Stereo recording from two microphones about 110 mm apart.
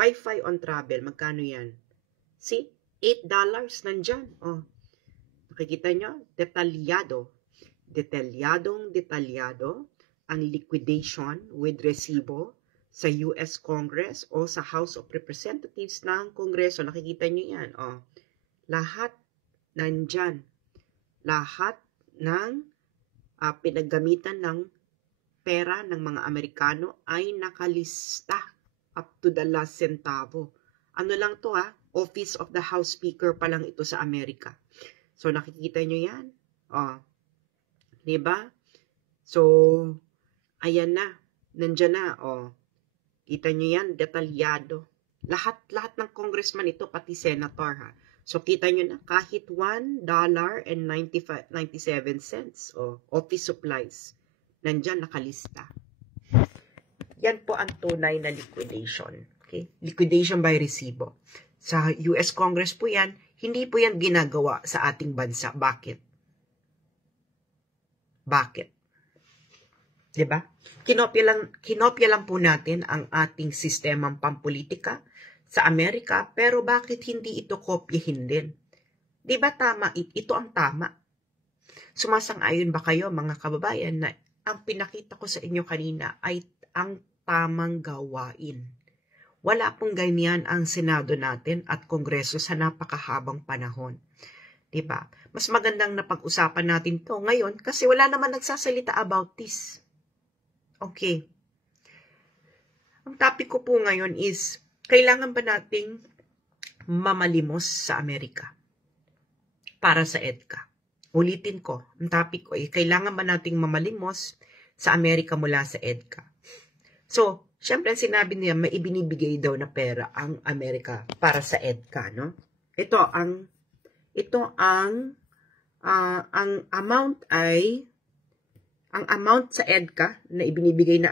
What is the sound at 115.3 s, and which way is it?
Speech, 10° right (ahead or behind).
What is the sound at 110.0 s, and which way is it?
Speech, centre (ahead or behind).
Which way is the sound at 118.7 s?
20° right (ahead or behind).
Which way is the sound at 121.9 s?
20° right (ahead or behind).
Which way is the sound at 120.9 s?
35° right (ahead or behind).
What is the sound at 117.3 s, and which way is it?
Speech, centre (ahead or behind).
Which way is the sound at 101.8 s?
Centre (ahead or behind).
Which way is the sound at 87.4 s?
Centre (ahead or behind).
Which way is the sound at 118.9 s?
10° right (ahead or behind).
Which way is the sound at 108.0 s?
15° right (ahead or behind).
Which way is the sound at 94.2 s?
Centre (ahead or behind).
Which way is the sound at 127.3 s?
15° right (ahead or behind).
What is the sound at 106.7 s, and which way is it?
Speech, 20° right (ahead or behind).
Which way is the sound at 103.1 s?
Centre (ahead or behind).